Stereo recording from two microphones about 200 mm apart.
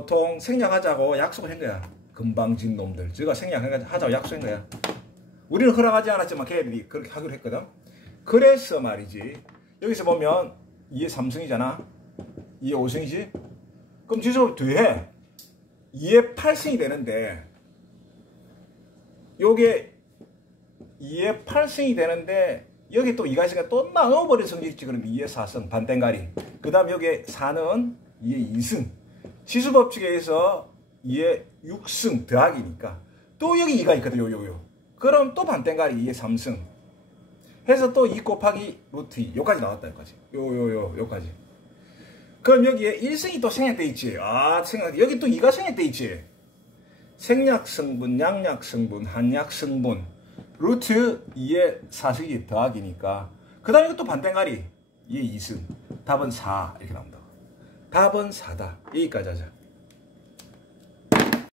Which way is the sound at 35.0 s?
45° left (ahead or behind).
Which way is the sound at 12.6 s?
40° left (ahead or behind).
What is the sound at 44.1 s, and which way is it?
Speech, 50° left (ahead or behind).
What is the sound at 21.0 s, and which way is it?
A man's voice, 40° left (ahead or behind).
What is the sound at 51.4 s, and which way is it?
Speech, 30° left (ahead or behind).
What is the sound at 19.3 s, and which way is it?
A man's voice, 50° left (ahead or behind).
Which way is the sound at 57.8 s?
55° left (ahead or behind).